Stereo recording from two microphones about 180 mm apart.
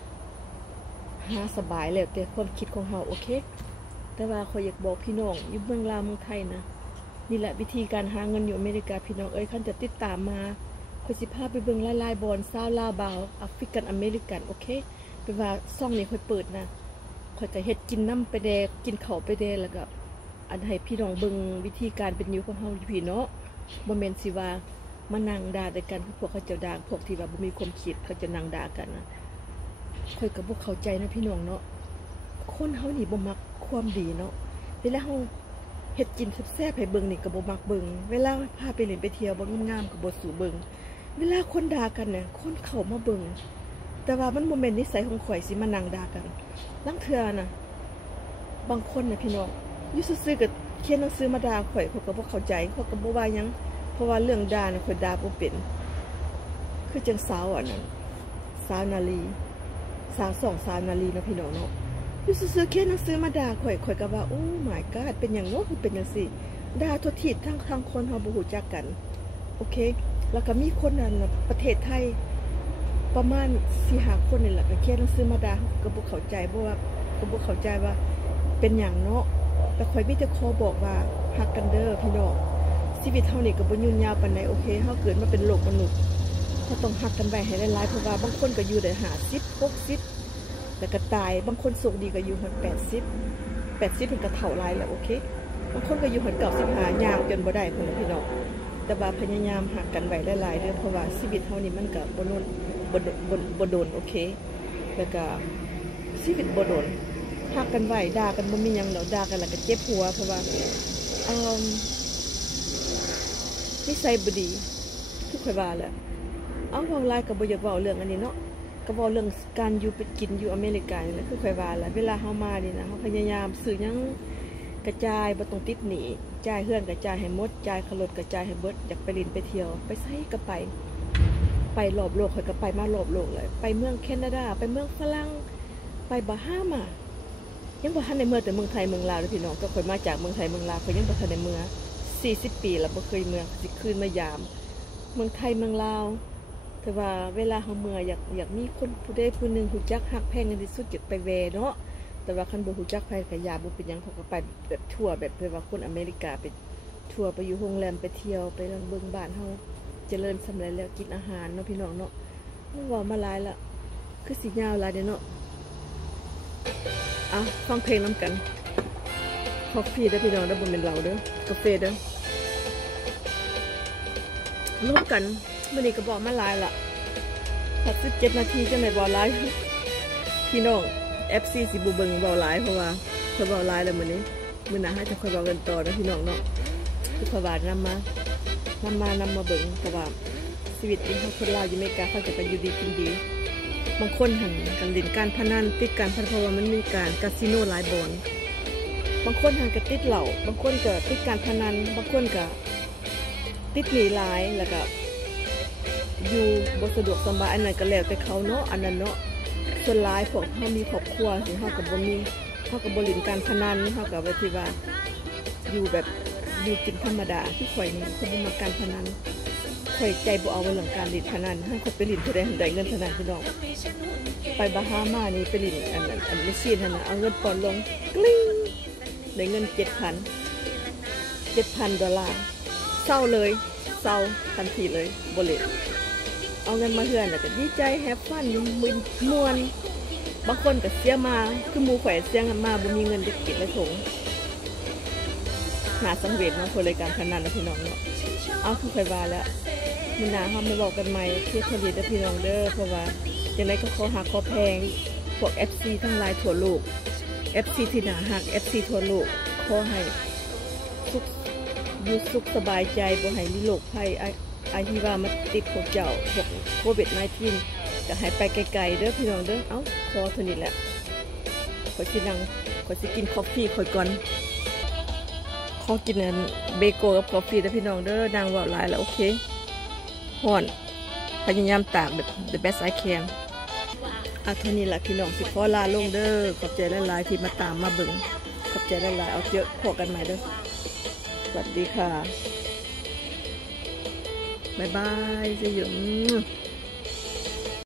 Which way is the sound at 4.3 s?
5° right (ahead or behind).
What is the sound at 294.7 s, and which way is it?
Speech, 20° right (ahead or behind).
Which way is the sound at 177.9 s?
55° right (ahead or behind).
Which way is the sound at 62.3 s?
5° right (ahead or behind).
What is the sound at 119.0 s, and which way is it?
Speech, 5° right (ahead or behind).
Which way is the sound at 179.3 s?
60° right (ahead or behind).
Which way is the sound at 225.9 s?
55° right (ahead or behind).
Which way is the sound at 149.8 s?
5° right (ahead or behind).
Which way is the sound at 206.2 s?
55° right (ahead or behind).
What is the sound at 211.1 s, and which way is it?
Speech, 55° right (ahead or behind).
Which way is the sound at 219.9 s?
60° right (ahead or behind).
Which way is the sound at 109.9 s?
20° right (ahead or behind).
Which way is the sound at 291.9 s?
15° right (ahead or behind).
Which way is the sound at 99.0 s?
5° right (ahead or behind).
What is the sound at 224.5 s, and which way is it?
Speech, 15° right (ahead or behind).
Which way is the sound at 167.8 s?
10° right (ahead or behind).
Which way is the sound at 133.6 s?
5° right (ahead or behind).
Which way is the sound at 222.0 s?
10° right (ahead or behind).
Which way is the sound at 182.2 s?
15° right (ahead or behind).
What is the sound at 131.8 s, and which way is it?
Speech, 10° right (ahead or behind).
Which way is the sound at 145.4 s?
10° right (ahead or behind).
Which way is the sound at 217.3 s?
10° right (ahead or behind).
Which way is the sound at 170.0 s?
55° right (ahead or behind).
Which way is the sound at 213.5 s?
55° right (ahead or behind).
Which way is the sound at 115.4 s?
5° right (ahead or behind).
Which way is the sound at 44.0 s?
10° right (ahead or behind).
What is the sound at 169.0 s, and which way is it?
Music, 55° right (ahead or behind).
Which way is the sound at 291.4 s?
30° right (ahead or behind).